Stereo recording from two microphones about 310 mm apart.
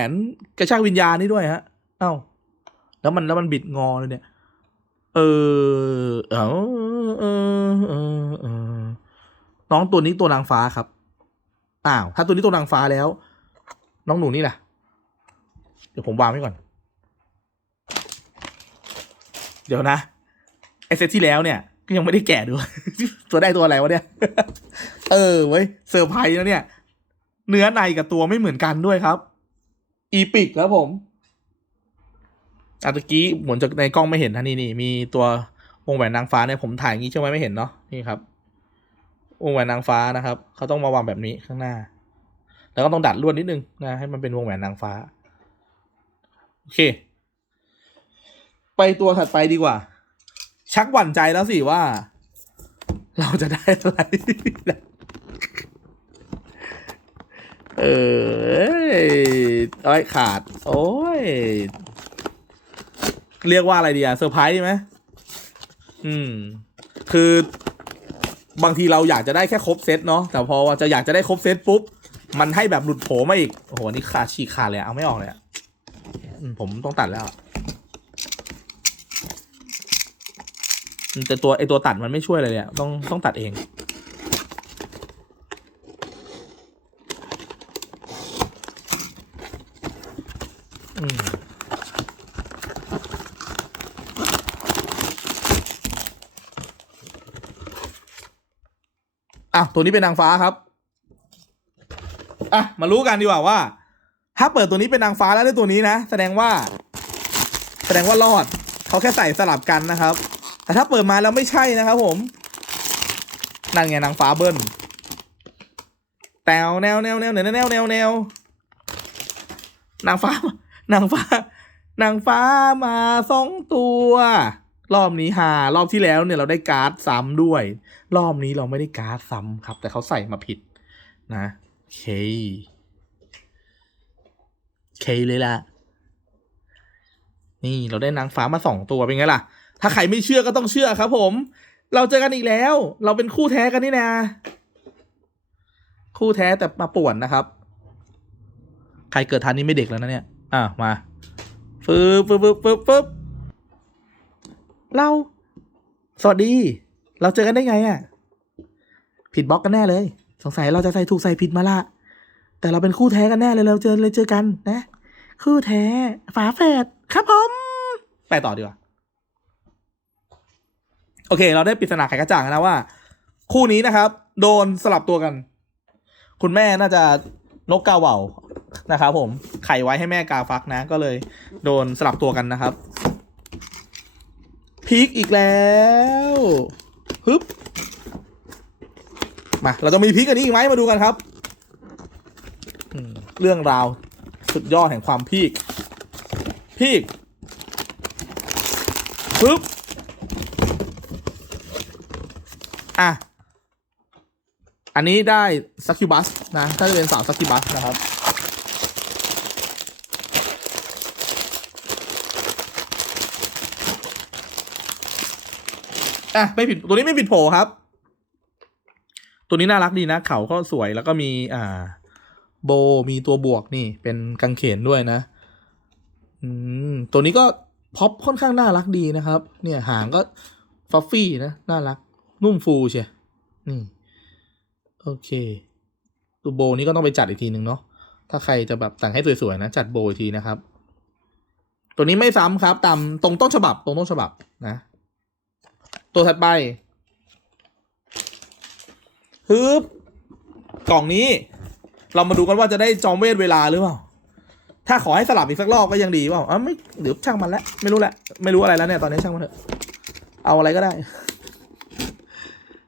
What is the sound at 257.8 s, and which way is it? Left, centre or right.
Speech, centre.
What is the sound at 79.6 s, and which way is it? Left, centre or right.
Scissors, left.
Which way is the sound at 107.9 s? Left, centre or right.
Centre.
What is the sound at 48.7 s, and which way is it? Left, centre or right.
Speech, centre.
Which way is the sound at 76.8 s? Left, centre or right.
Centre.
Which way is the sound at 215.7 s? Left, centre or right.
Right.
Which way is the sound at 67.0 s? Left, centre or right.
Centre.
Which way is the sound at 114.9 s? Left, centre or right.
Left.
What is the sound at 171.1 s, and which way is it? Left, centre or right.
A man's voice, centre.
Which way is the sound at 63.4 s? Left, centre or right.
Centre.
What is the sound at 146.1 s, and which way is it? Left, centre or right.
Speech, centre.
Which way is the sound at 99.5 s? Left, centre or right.
Centre.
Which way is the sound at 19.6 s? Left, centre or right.
Centre.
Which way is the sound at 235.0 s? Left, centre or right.
Centre.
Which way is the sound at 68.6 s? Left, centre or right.
Centre.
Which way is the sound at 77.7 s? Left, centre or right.
Left.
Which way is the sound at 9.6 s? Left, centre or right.
Centre.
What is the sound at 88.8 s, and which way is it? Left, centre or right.
Crumpling, centre.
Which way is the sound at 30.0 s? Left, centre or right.
Centre.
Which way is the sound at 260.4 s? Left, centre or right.
Centre.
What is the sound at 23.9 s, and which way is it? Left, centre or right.
Speech, centre.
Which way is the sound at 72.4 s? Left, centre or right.
Centre.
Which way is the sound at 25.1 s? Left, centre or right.
Centre.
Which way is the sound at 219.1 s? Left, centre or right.
Centre.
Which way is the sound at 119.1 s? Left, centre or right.
Right.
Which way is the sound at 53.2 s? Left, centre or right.
Centre.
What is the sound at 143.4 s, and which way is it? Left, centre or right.
A man's voice, centre.